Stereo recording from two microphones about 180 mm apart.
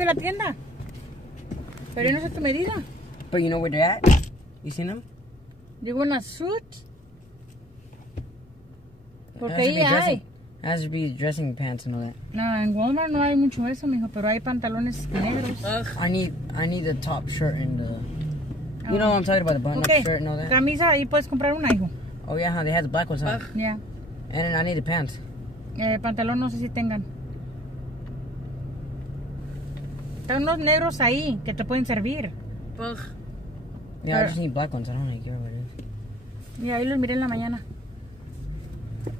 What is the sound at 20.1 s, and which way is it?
Speech, 25° left (ahead or behind).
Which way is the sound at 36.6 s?
25° right (ahead or behind).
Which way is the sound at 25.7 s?
30° right (ahead or behind).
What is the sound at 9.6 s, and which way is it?
Speech, 25° right (ahead or behind).